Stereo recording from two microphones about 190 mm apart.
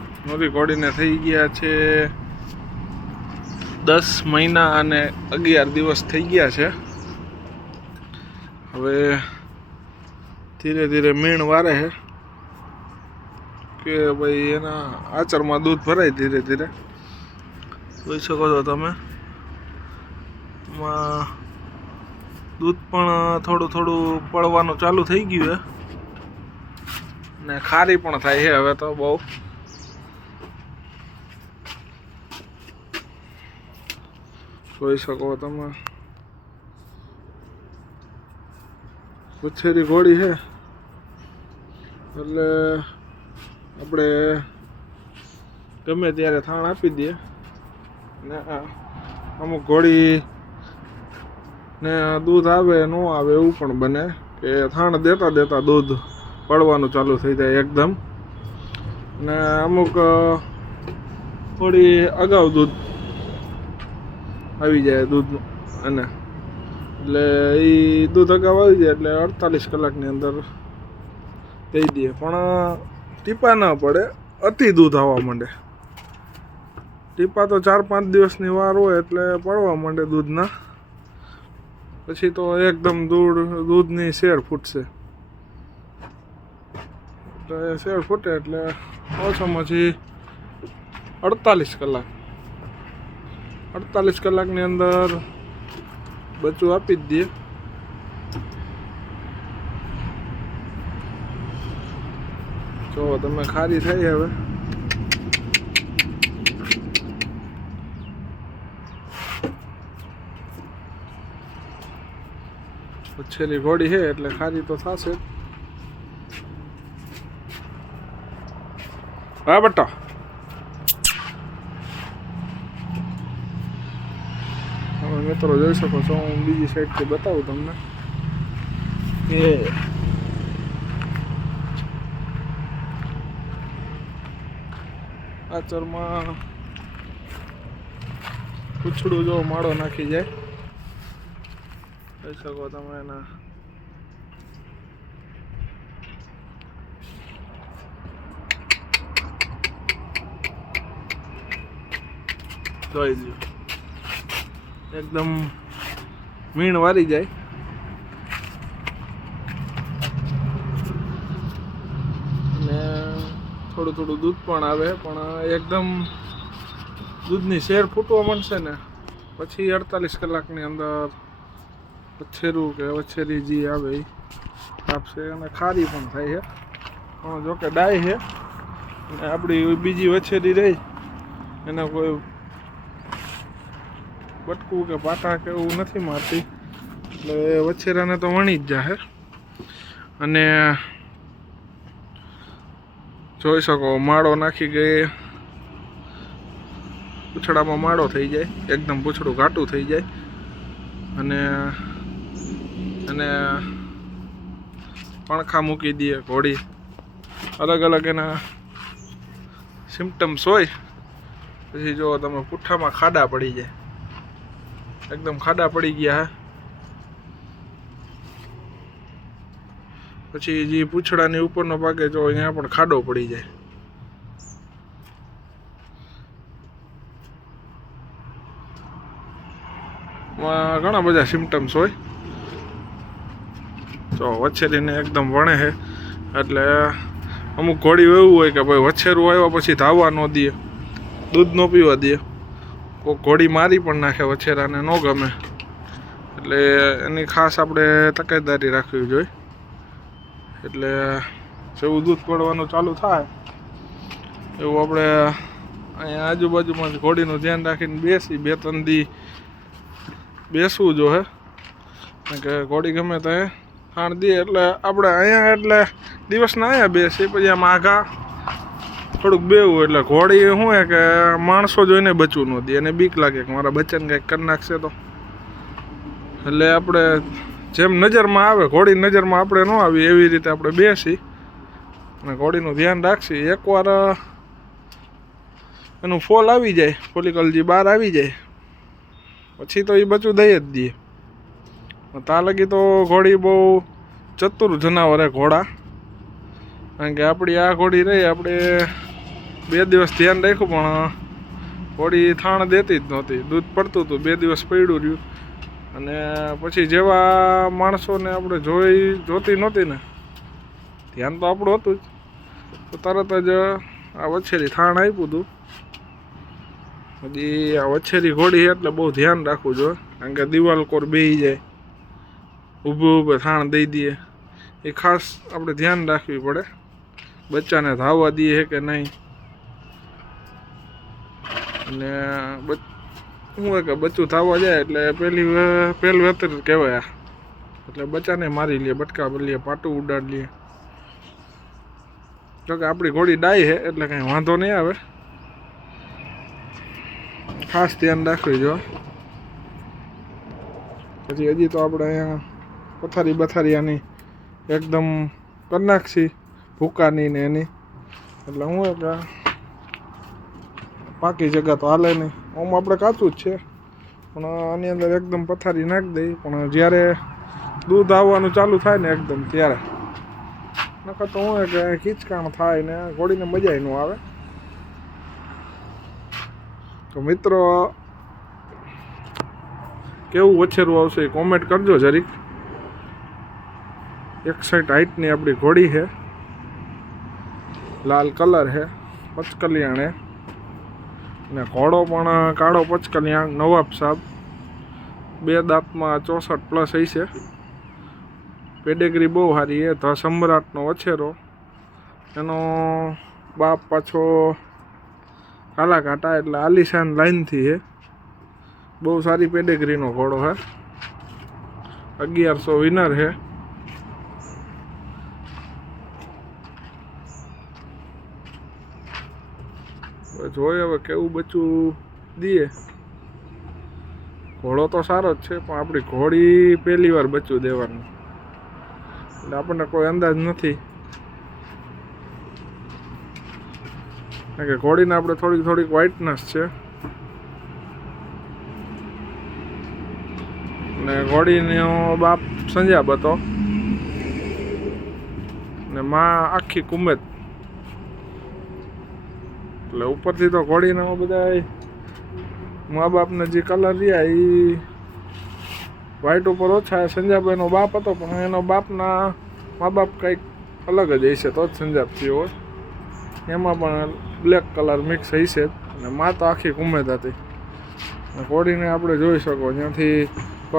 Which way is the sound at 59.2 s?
20° left (ahead or behind).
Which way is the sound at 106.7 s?
20° right (ahead or behind).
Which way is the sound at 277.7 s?
25° right (ahead or behind).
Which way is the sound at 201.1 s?
5° right (ahead or behind).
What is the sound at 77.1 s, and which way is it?
Speech, 10° right (ahead or behind).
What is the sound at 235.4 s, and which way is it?
Speech, 10° right (ahead or behind).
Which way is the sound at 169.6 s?
10° right (ahead or behind).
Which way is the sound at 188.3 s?
5° right (ahead or behind).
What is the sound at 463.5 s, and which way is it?
Speech, 15° right (ahead or behind).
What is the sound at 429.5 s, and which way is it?
Speech, 10° right (ahead or behind).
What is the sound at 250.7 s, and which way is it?
Speech, 15° right (ahead or behind).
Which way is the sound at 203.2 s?
Centre (ahead or behind).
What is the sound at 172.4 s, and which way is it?
Speech, 5° right (ahead or behind).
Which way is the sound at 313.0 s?
5° right (ahead or behind).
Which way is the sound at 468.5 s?
5° right (ahead or behind).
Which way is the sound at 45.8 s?
35° left (ahead or behind).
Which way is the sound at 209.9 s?
10° right (ahead or behind).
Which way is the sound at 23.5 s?
20° right (ahead or behind).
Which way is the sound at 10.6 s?
20° right (ahead or behind).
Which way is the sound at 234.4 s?
5° right (ahead or behind).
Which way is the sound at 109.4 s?
35° left (ahead or behind).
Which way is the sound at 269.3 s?
20° right (ahead or behind).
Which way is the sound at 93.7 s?
5° right (ahead or behind).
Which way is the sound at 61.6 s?
35° left (ahead or behind).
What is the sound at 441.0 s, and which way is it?
Speech, centre (ahead or behind).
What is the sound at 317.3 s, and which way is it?
Speech, 10° right (ahead or behind).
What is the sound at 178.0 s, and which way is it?
Speech, 5° left (ahead or behind).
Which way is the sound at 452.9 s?
15° right (ahead or behind).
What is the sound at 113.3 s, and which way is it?
Speech, 5° right (ahead or behind).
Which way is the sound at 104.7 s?
15° right (ahead or behind).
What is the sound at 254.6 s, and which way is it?
Speech, centre (ahead or behind).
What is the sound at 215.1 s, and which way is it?
Speech, 5° left (ahead or behind).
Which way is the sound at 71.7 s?
Centre (ahead or behind).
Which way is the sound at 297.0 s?
10° right (ahead or behind).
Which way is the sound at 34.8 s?
10° left (ahead or behind).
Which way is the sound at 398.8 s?
5° right (ahead or behind).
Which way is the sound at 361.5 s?
5° right (ahead or behind).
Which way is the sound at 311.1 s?
10° right (ahead or behind).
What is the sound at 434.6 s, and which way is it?
Speech, 10° right (ahead or behind).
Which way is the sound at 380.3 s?
10° right (ahead or behind).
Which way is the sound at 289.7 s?
10° right (ahead or behind).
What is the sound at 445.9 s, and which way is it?
Speech, centre (ahead or behind).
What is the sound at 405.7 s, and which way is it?
Speech, 5° right (ahead or behind).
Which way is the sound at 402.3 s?
5° right (ahead or behind).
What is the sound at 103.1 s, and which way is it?
Speech, 5° right (ahead or behind).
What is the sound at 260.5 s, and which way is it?
Speech, 10° right (ahead or behind).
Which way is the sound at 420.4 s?
10° right (ahead or behind).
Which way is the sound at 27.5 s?
15° right (ahead or behind).